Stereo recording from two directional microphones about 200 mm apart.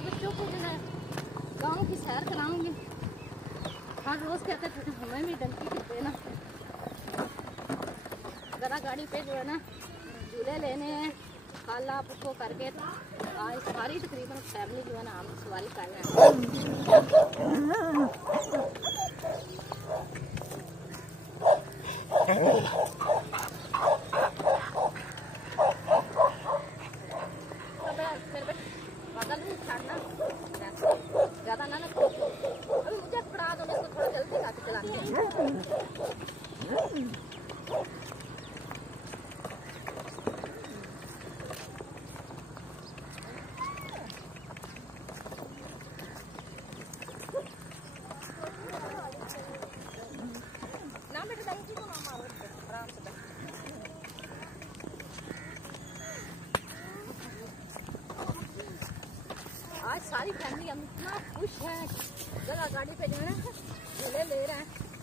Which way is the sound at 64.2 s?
10° left (ahead or behind).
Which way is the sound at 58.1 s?
20° left (ahead or behind).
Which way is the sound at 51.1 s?
10° left (ahead or behind).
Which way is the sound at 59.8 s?
10° left (ahead or behind).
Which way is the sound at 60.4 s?
Centre (ahead or behind).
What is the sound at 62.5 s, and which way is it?
Speech, 10° left (ahead or behind).